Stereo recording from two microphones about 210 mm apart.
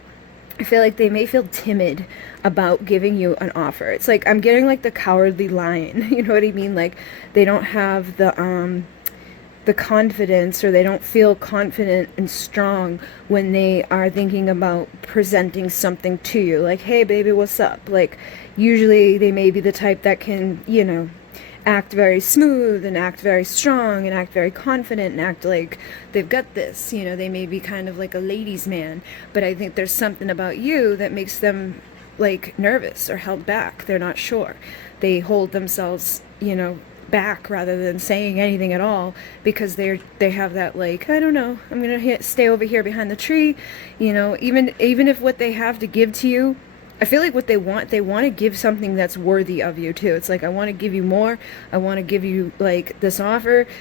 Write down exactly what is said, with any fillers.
I feel like they may feel timid about giving you an offer. It's like I'm getting like the cowardly lion, you know what I mean? Like they don't have the um the confidence, or they don't feel confident and strong when they are thinking about presenting something to you. Like, hey baby, what's up? Like usually they may be the type that can, you know, act very smooth and act very strong and act very confident and act like they've got this, you know, they may be kind of like a ladies' man, but I think there's something about you that makes them like nervous or held back. They're not sure. They hold themselves, you know, back rather than saying anything at all, because they're they have that like, I don't know, I'm gonna hit, stay over here behind the tree, you know. Even even if what they have to give to you, I feel like what they want, they want to give something that's worthy of you too. It's like, I want to give you more. I want to give you like this offer,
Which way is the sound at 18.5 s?
55° left (ahead or behind).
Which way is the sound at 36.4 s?
55° left (ahead or behind).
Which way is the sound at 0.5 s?
60° left (ahead or behind).